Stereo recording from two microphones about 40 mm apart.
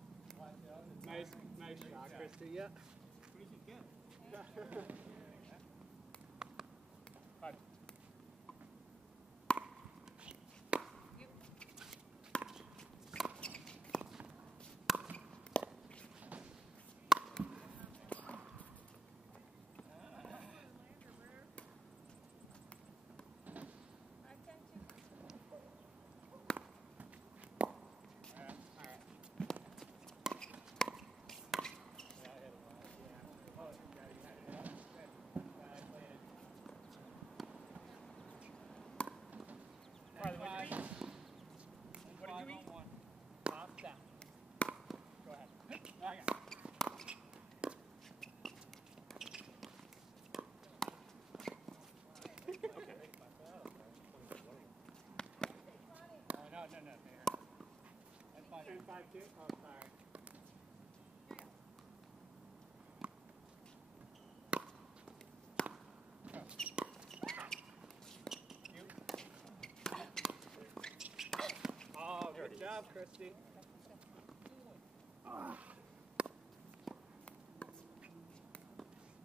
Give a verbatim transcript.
Nice, nice shot, Christy. Yeah. What did you get? Five. What did you eat? Top down. Go ahead. Okay. Okay. Oh, no, no, no. That's five. Two, five, two? Oh, sorry. Oh, good job, Christy. Ah.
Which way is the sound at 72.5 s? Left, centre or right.
Right.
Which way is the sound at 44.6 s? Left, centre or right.
Left.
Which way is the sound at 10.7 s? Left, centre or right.
Right.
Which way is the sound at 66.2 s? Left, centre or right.
Right.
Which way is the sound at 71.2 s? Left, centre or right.
Centre.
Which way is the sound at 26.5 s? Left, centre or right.
Left.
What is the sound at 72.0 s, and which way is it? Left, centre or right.
Clip-clop, right.